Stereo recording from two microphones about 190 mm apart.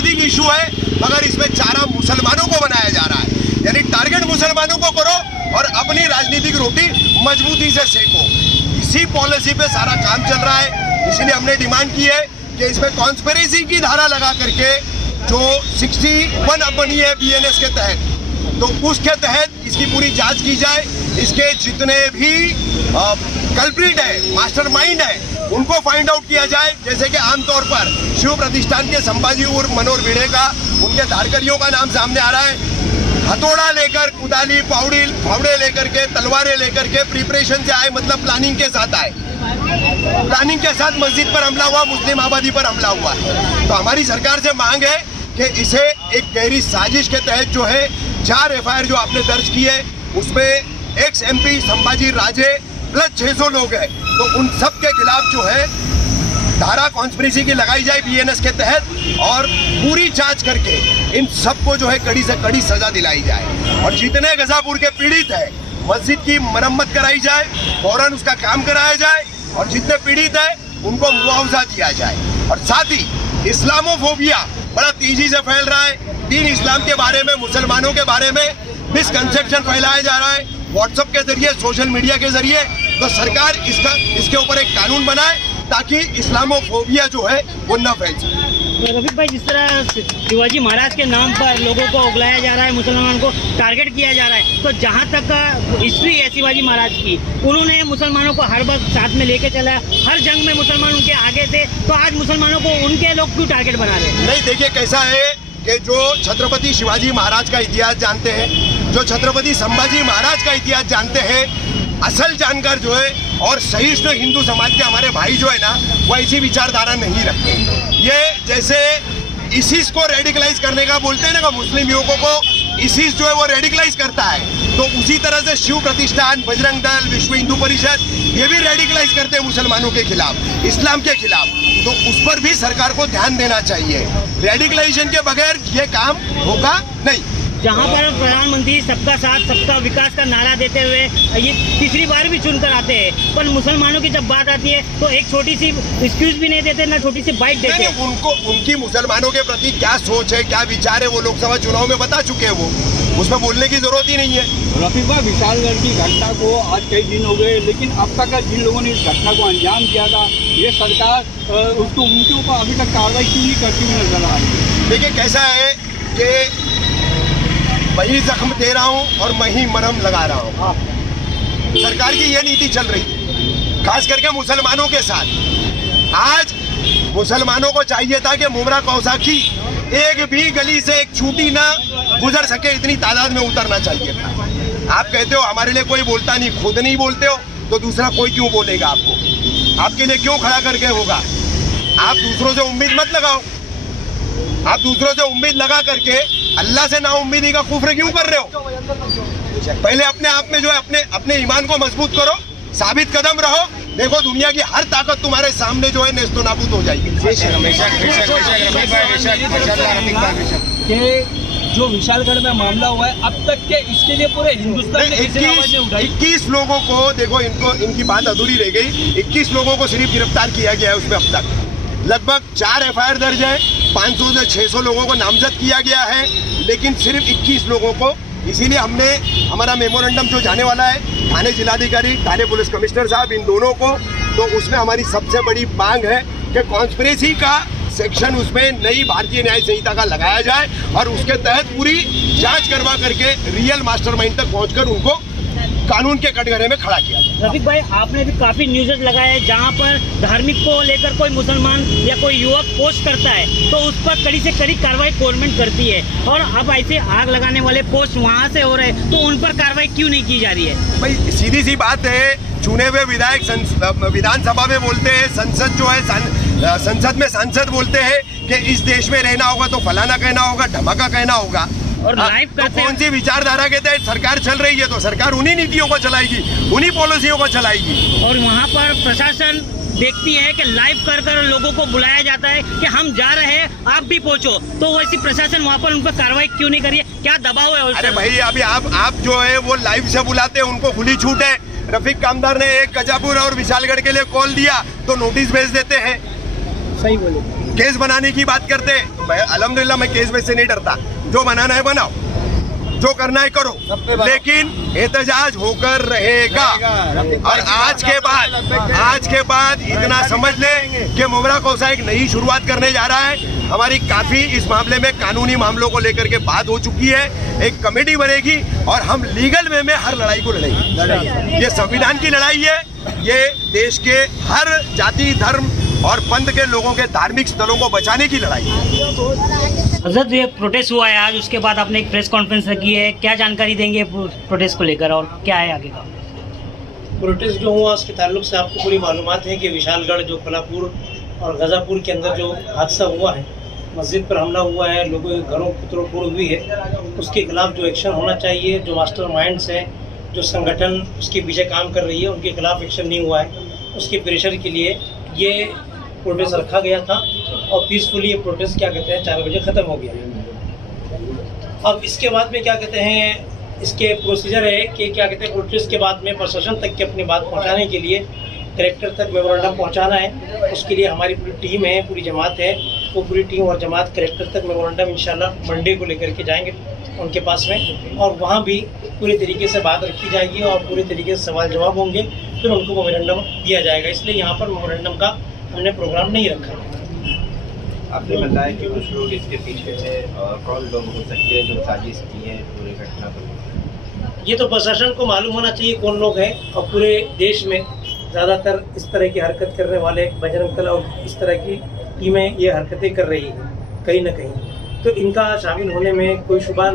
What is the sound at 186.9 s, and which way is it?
Speech, 25° right (ahead or behind).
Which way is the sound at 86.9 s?
Centre (ahead or behind).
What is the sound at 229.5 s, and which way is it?
Speech, centre (ahead or behind).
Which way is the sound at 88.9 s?
45° left (ahead or behind).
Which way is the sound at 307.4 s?
Centre (ahead or behind).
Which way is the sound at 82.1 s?
25° right (ahead or behind).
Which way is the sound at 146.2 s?
50° left (ahead or behind).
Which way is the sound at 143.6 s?
50° left (ahead or behind).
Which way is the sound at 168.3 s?
5° left (ahead or behind).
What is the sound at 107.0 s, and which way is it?
A man's voice, centre (ahead or behind).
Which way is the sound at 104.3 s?
Centre (ahead or behind).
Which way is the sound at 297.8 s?
10° right (ahead or behind).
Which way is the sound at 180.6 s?
25° right (ahead or behind).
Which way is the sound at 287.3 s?
55° left (ahead or behind).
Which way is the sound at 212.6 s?
25° left (ahead or behind).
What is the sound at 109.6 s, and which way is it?
A man's voice, 5° right (ahead or behind).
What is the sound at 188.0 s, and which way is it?
Speech, centre (ahead or behind).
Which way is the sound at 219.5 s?
10° left (ahead or behind).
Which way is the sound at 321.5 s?
Centre (ahead or behind).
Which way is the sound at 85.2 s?
Centre (ahead or behind).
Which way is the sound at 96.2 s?
45° left (ahead or behind).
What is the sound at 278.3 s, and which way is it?
Speech, 65° left (ahead or behind).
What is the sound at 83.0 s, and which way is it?
Speech, 5° right (ahead or behind).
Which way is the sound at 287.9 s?
5° right (ahead or behind).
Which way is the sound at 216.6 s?
5° left (ahead or behind).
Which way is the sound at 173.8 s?
5° right (ahead or behind).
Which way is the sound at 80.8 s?
Centre (ahead or behind).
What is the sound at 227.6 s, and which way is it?
Speech, 5° left (ahead or behind).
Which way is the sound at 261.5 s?
5° right (ahead or behind).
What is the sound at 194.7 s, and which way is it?
Speech, centre (ahead or behind).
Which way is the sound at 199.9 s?
5° left (ahead or behind).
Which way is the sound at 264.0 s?
Centre (ahead or behind).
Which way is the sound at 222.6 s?
Centre (ahead or behind).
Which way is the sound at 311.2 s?
Centre (ahead or behind).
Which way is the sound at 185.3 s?
Centre (ahead or behind).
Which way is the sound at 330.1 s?
5° right (ahead or behind).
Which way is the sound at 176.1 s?
5° right (ahead or behind).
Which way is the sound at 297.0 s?
60° left (ahead or behind).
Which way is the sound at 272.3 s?
60° left (ahead or behind).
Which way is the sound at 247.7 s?
45° left (ahead or behind).